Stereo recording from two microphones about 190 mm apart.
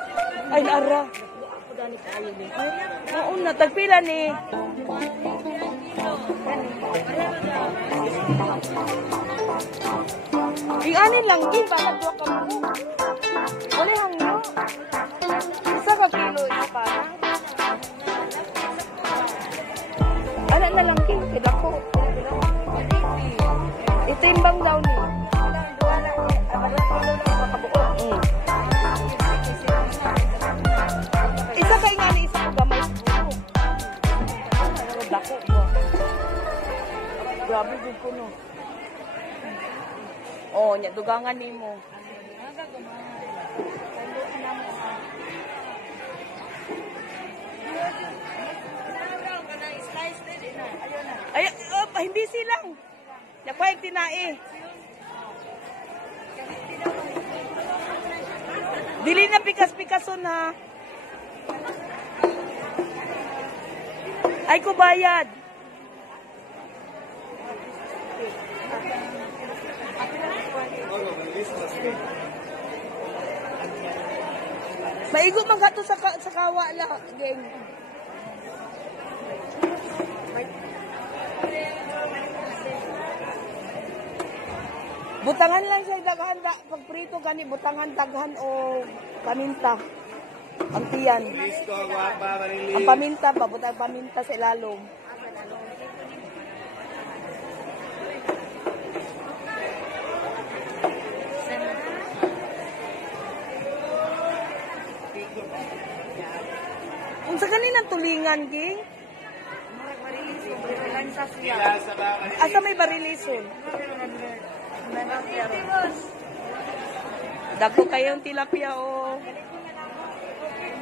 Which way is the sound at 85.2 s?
20° right (ahead or behind).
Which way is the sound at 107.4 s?
15° right (ahead or behind).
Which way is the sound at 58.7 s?
5° right (ahead or behind).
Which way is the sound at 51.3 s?
10° right (ahead or behind).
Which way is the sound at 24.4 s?
25° right (ahead or behind).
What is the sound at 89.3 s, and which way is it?
Speech, 15° right (ahead or behind).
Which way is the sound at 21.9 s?
Centre (ahead or behind).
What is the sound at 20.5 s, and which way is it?
Music, 30° right (ahead or behind).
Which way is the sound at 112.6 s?
15° right (ahead or behind).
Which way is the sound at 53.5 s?
5° right (ahead or behind).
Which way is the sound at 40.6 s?
10° right (ahead or behind).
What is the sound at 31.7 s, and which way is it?
Music, 25° right (ahead or behind).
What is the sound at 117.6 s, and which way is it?
A woman's voice, 5° right (ahead or behind).